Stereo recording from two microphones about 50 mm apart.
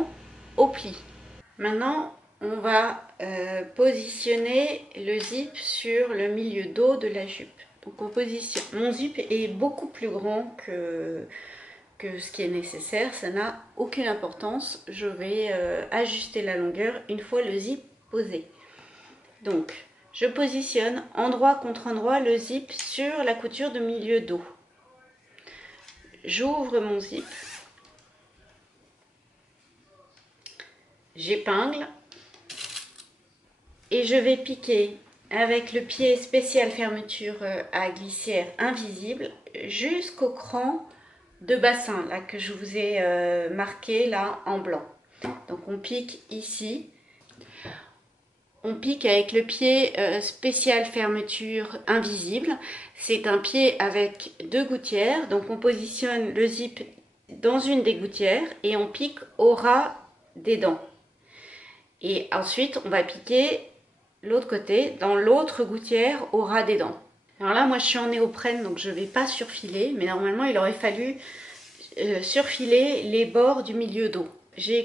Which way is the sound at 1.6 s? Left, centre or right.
Right.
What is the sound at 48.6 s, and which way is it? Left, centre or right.
Speech, right.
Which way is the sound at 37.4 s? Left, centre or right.
Right.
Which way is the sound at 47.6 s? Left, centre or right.
Right.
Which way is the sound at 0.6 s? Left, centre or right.
Centre.